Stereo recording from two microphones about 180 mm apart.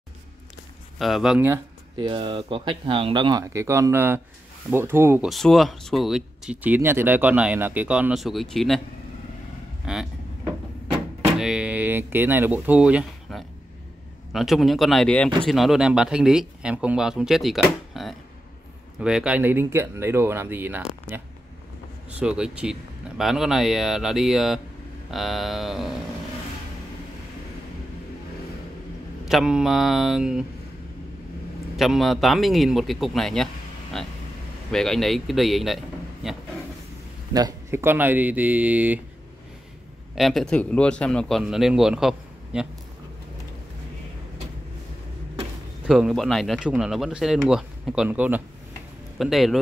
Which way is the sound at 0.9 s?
Centre (ahead or behind).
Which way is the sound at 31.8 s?
Centre (ahead or behind).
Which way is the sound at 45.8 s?
Centre (ahead or behind).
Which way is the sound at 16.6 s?
5° right (ahead or behind).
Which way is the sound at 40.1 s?
Centre (ahead or behind).